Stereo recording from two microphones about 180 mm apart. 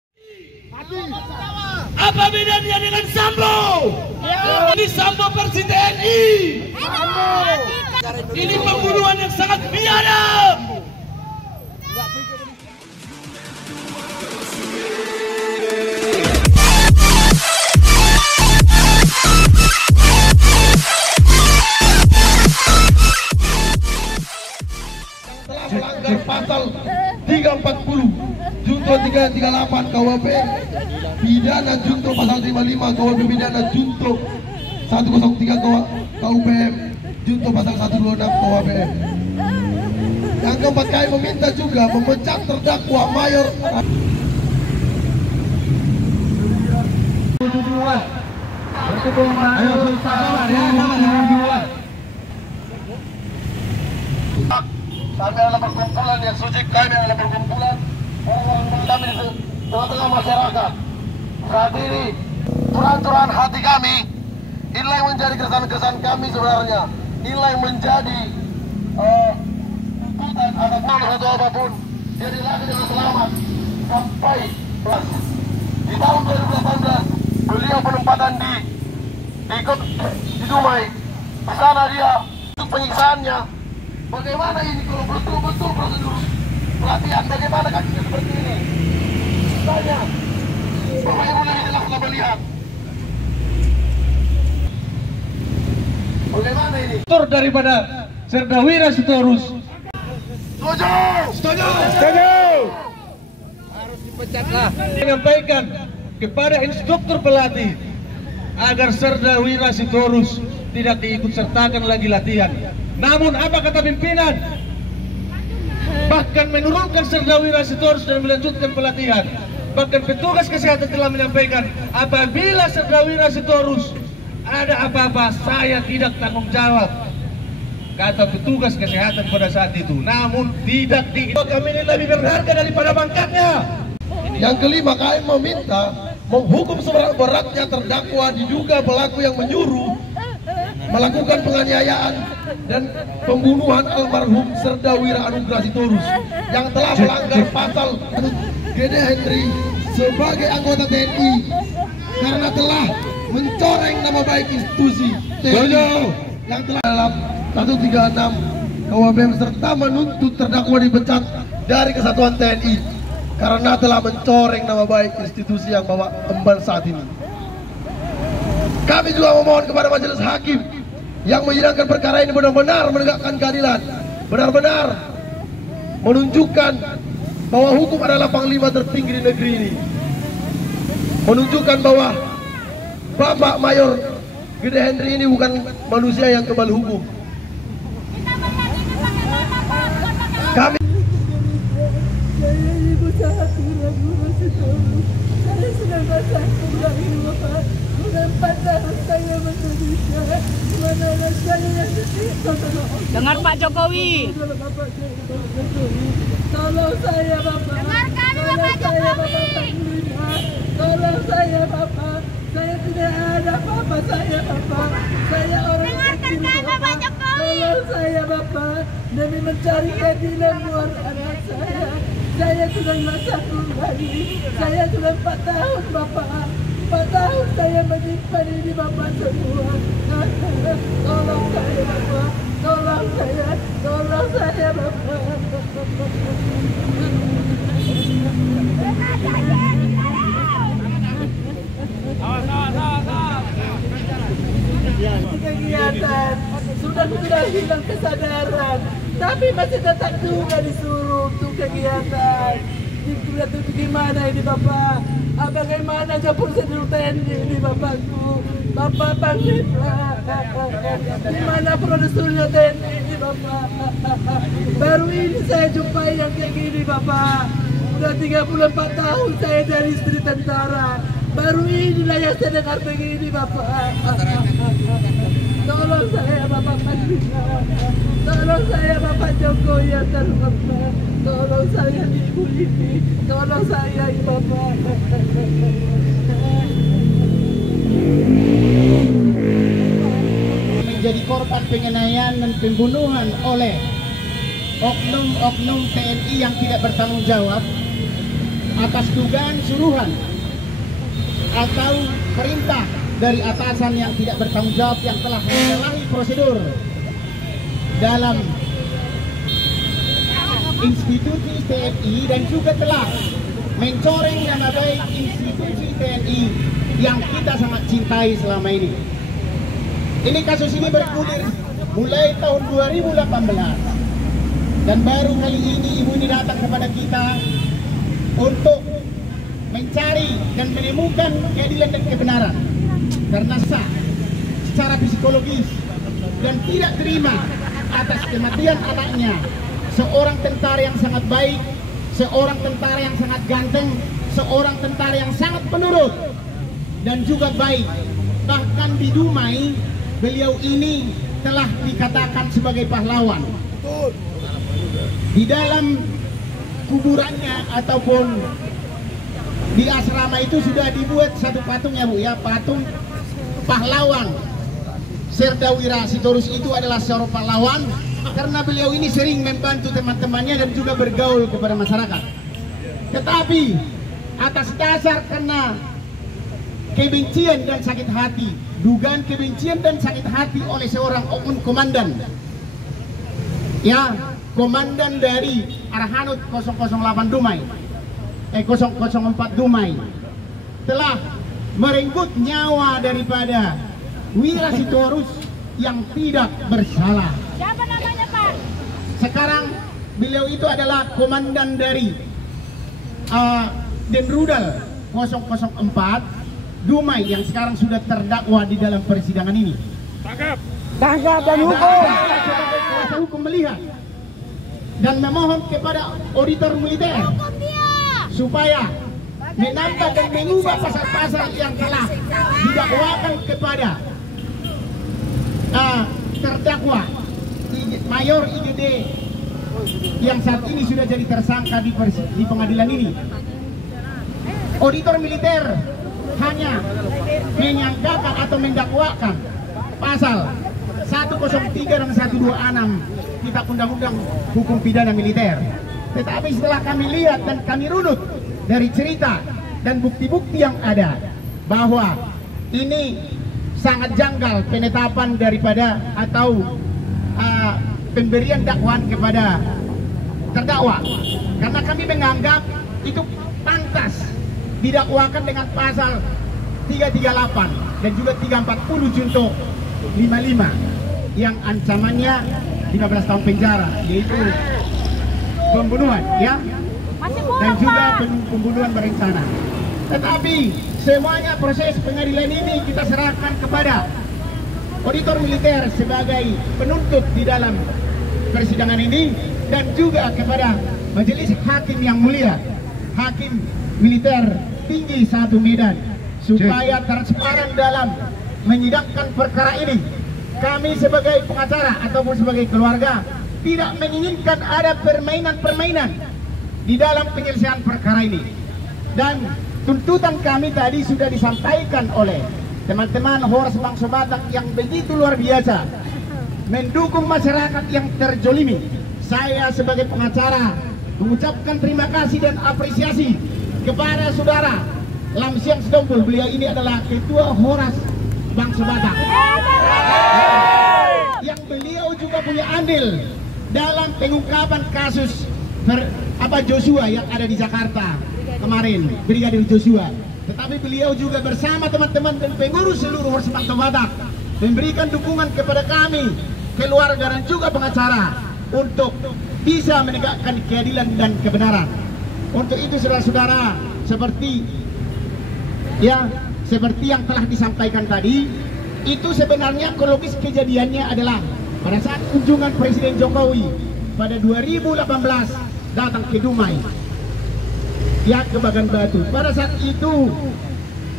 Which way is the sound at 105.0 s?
40° left (ahead or behind).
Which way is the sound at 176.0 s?
15° left (ahead or behind).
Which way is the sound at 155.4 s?
35° left (ahead or behind).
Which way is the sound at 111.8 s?
45° left (ahead or behind).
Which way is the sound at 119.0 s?
45° left (ahead or behind).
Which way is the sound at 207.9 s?
20° left (ahead or behind).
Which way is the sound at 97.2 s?
25° right (ahead or behind).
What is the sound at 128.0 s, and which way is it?
A man's voice, 45° left (ahead or behind).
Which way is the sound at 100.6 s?
Centre (ahead or behind).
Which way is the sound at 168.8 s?
10° left (ahead or behind).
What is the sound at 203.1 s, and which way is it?
Speech, 30° left (ahead or behind).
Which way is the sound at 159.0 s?
15° left (ahead or behind).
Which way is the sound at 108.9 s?
40° left (ahead or behind).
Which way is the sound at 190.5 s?
10° left (ahead or behind).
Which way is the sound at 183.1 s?
10° left (ahead or behind).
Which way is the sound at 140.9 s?
35° left (ahead or behind).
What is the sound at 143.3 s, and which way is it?
Speech, 35° left (ahead or behind).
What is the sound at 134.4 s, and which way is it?
Speech, 35° left (ahead or behind).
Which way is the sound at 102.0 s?
60° left (ahead or behind).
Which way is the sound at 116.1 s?
40° left (ahead or behind).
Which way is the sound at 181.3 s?
10° left (ahead or behind).